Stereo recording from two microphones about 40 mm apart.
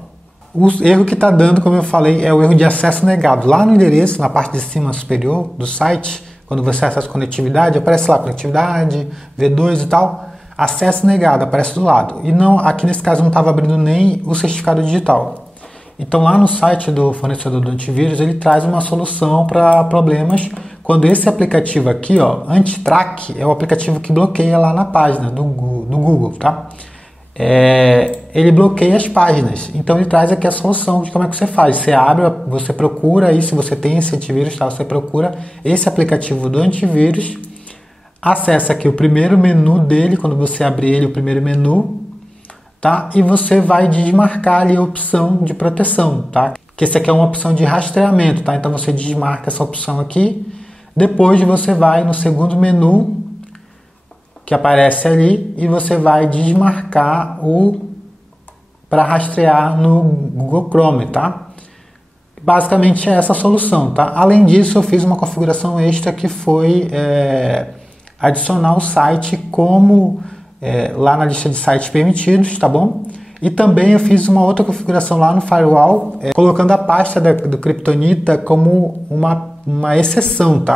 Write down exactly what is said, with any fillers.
O erro que está dando, como eu falei, é o erro de acesso negado. Lá no endereço, na parte de cima superior do site, quando você acessa conectividade, aparece lá conectividade, V dois e tal, acesso negado, aparece do lado. E não, aqui nesse caso não estava abrindo nem o certificado digital. Então lá no site do fornecedor do antivírus, ele traz uma solução para problemas quando esse aplicativo aqui, ó, AntiTrack, é o aplicativo que bloqueia lá na página do Google, do Google, tá? É, ele bloqueia as páginas, então ele traz aqui a solução de como é que você faz. Você abre, você procura aí, se você tem esse antivírus, tá? Você procura esse aplicativo do antivírus, acessa aqui o primeiro menu dele, quando você abrir ele, o primeiro menu, tá? E você vai desmarcar ali a opção de proteção, tá? Que esse aqui é uma opção de rastreamento, tá? Então você desmarca essa opção aqui, depois você vai no segundo menu que aparece ali e você vai desmarcar o para rastrear no Google Chrome, tá? Basicamente é essa a solução, tá? Além disso, eu fiz uma configuração extra que foi é, adicionar o site como é, lá na lista de sites permitidos, tá bom? E também eu fiz uma outra configuração lá no firewall, é, colocando a pasta da, do Kryptonita como uma, uma exceção, tá?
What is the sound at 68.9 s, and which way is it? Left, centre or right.
Speech, centre.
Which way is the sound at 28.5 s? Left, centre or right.
Left.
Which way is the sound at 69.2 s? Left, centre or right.
Left.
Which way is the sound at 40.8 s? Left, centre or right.
Left.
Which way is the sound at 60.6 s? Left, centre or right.
Left.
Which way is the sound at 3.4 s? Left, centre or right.
Centre.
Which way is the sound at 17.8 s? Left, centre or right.
Left.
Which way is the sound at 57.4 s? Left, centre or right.
Left.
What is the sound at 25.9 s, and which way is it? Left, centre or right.
Speech, left.